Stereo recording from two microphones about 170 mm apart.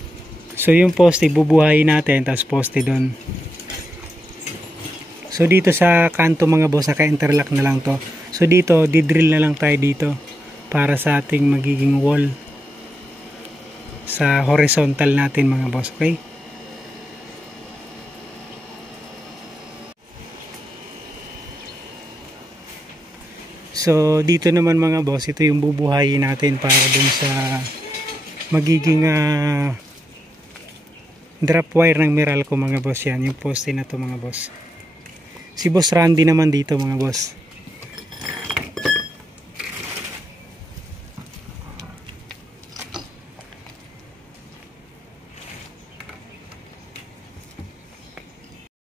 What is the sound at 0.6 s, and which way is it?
Speech, 10° right (ahead or behind).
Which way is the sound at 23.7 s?
20° right (ahead or behind).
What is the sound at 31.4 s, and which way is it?
Speech, 15° right (ahead or behind).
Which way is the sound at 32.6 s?
10° right (ahead or behind).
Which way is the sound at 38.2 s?
Centre (ahead or behind).